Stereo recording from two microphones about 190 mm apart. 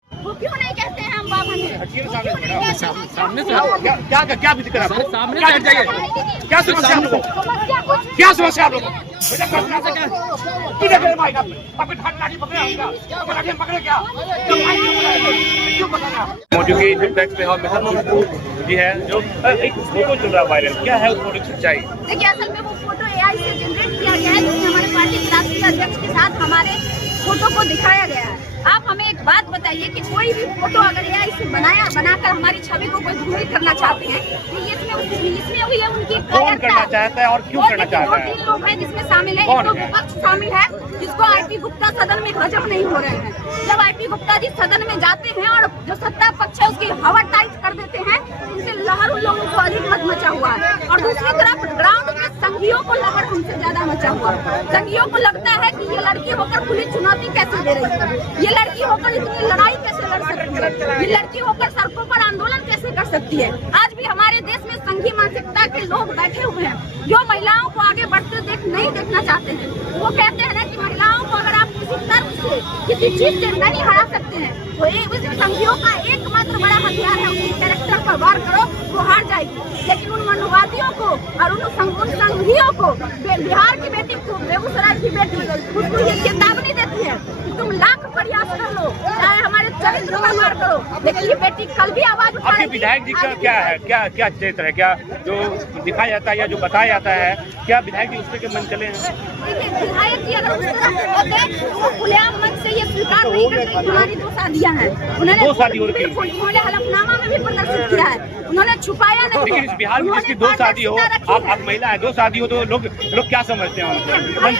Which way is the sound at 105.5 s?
5° left (ahead or behind).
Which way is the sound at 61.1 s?
25° left (ahead or behind).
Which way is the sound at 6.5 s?
10° right (ahead or behind).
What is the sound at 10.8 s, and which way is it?
Speech, 10° left (ahead or behind).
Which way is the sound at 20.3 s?
Centre (ahead or behind).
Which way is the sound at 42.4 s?
15° left (ahead or behind).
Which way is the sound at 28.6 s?
25° left (ahead or behind).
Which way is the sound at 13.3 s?
10° left (ahead or behind).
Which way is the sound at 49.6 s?
15° left (ahead or behind).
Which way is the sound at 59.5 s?
20° left (ahead or behind).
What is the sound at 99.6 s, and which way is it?
Speech, 20° left (ahead or behind).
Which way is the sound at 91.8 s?
20° left (ahead or behind).